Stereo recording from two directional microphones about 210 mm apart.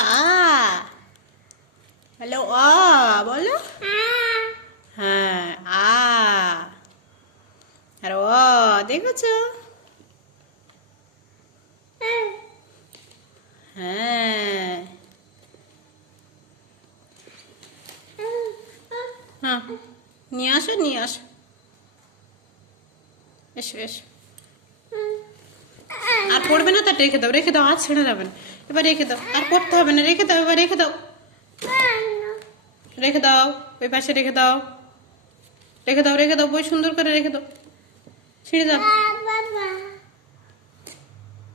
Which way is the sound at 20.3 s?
40° left (ahead or behind).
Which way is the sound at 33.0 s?
35° left (ahead or behind).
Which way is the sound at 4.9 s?
40° left (ahead or behind).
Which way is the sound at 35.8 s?
35° left (ahead or behind).